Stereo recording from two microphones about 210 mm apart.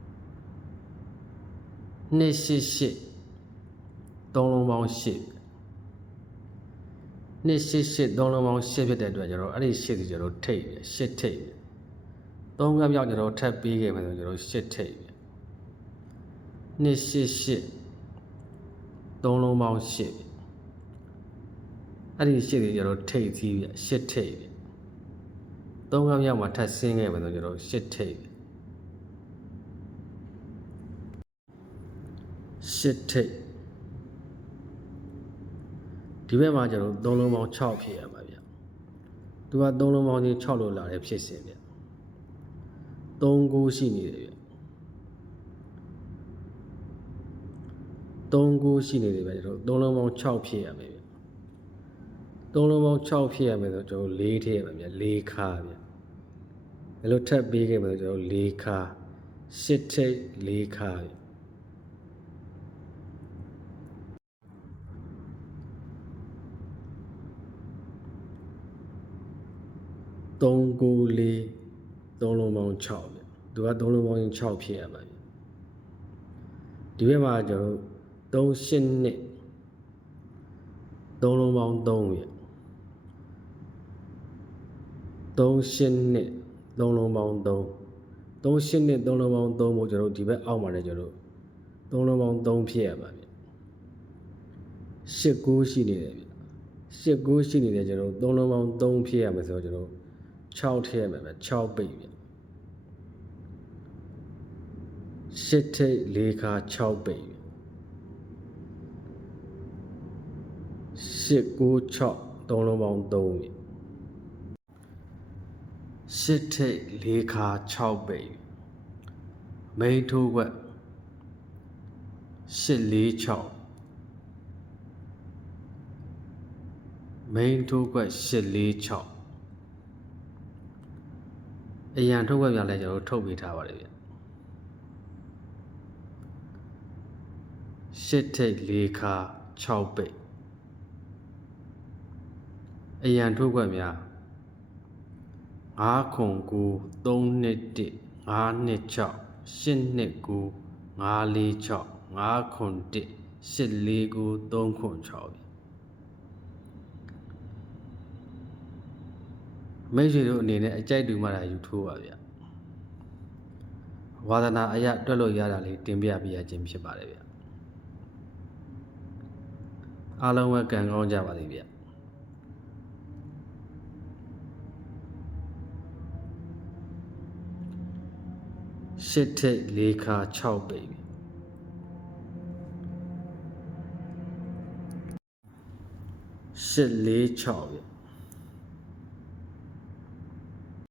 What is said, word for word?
နှစ်ရှစ်ရှစ်သုံးလုံးပေါင်းရှစ်နှစ်ရှစ်ရှစ်သုံးလုံးပေါင်းရှစ်ဖြစ်တဲ့အတွက်ကျွန်တော်အဲ့ဒီရှစ်ကိုကျွန်တော်ထိပ်ပြီရှစ်ထိပ်ပြီသုံးခန်းမြောက်ကျွန်တော်ထပ်ပေးခဲ့မယ်ဆိုကျွန်တော်ရှစ်ထိပ်ပြီနှစ်ရှစ်ရှစ်သုံးလုံးပေါင်းရှစ်အဲ့ဒီရှစ်ကိုကျွန်တော်ထိပ်သီးပြီရှစ်ထိပ်ပြီသုံးခန်းမြောက်မှာထပ်ဆင်းခဲ့မယ်ဆိုကျွန်တော်ရှစ်ထိပ်ပြီရှစ်ထိပ်ဒီဘက်မှာကျွန်တော်သုံးလုံးပေါင်း၆ဖြစ်ရမှာဗျသူကသုံးလုံးပေါင်းချင်း၆လို့လာတယ်ဖြစ်စဉ်ဗျသုံးကိုရှိနေတယ်ဗျသုံးကိုရှိနေတယ်ဗျကျွန်တော်သုံးလုံးပေါင်း၆ဖြစ်ရမယ်ဗျသုံးလုံးပေါင်း၆ဖြစ်ရမယ်ဆိုကျွန်တော်၄ထည့်ရမှာဗျ၄ခါဗျဘယ်လိုထပ်ပေးခဲ့မလဲကျွန်တော်၄ခါရှစ်ထိပ်၄ခါဗျသုံးကိုလေးသုံးလုံးပေါင်း၆ဗျသူကသုံးလုံးပေါင်းရင်၆ဖြစ်ရမှာဗျဒီဘက်မှာကျွန်တော်သုံးရှစ်နှစ်သုံးလုံးပေါင်း၃ဗျသုံးရှစ်နှစ်သုံးလုံးပေါင်း၃သုံးရှစ်နှစ်သုံးလုံးပေါင်း၃ကိုကျွန်တော်ဒီဘက်အောက်မှာလည်းကျွန်တော်သုံးလုံးပေါင်း၃ဖြစ်ရမှာဗျရှစ်ကိုရှိနေတယ်ဗျရှစ်ကိုရှိနေတယ်ကျွန်တော်သုံးလုံးပေါင်း၃ဖြစ်ရမယ်ဆိုတော့ကျွန်တော်၆ထည့်ရမယ်ဗျ၆ပိတ်ဗျရှစ်ထိပ်၄ခါ၆ပိတ်ရှစ်ကို၆သုံးလုံးပေါင်း၃ဗျရှစ်ထိပ်၄ခါ၆ပိတ်မိန်ထိုးခွက်ရှစ်၄၆မိန်ထိုးခွက်ရှစ်၄၆အရန်ထုတ်ခွက်ပြလဲကျွန်တော်ထုတ်ပေးထားပါတယ်ဗျရှစ်ထိပ်၄ခါ၆ပိတ်အရန်ထုတ်ခွက်များငါးခုကိုသုံးနှစ်တစ်ငါးနှစ်၆ရှစ်နှစ်ကိုငါးလေး၆ငါးခုတစ်ရှစ်လေးကိုသုံးခု၆မိတ်ဆွေတို့အနေနဲ့အကြိုက်တူမှတာယူထိုးပါဗျဝါသနာအရာတွက်လို့ရတာလေးတင်ပြပြရခြင်းဖြစ်ပါတယ်ဗျအားလုံးပဲကံကောင်းကြပါစေဗျရှစ်ထိပ်၄ခါ၆ပိတ်ရှစ်၄၆ဗျ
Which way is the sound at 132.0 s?
5° right (ahead or behind).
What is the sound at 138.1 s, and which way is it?
Speech, 5° right (ahead or behind).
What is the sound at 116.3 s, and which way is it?
Speech, 5° right (ahead or behind).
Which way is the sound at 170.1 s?
5° right (ahead or behind).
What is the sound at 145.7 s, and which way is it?
Speech, 5° right (ahead or behind).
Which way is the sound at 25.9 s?
5° right (ahead or behind).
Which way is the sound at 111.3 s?
Centre (ahead or behind).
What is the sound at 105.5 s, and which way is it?
Speech, centre (ahead or behind).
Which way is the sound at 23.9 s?
5° right (ahead or behind).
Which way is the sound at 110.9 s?
20° left (ahead or behind).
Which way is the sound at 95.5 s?
Centre (ahead or behind).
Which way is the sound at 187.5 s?
10° right (ahead or behind).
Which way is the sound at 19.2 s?
Centre (ahead or behind).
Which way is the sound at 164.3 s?
Centre (ahead or behind).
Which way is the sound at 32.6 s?
5° right (ahead or behind).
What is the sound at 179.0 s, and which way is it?
A man's voice, 5° right (ahead or behind).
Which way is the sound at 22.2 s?
5° right (ahead or behind).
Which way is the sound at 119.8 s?
Centre (ahead or behind).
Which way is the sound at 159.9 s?
Centre (ahead or behind).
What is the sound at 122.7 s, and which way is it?
Speech, centre (ahead or behind).